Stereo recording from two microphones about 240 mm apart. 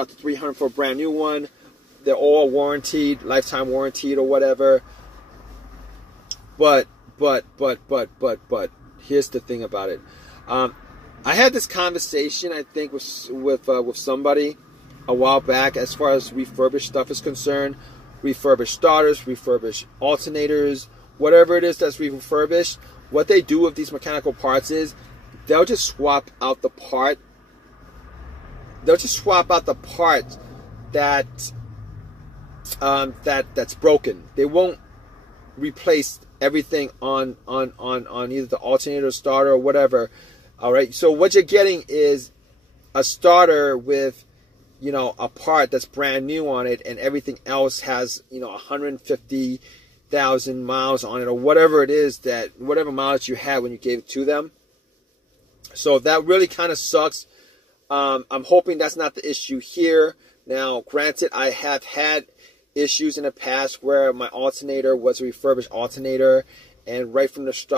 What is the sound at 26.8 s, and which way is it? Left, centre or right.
Speech, right.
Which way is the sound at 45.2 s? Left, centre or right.
Right.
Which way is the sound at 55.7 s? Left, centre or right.
Right.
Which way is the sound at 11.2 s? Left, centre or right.
Right.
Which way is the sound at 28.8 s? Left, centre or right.
Right.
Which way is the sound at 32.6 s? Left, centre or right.
Right.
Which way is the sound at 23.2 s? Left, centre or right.
Right.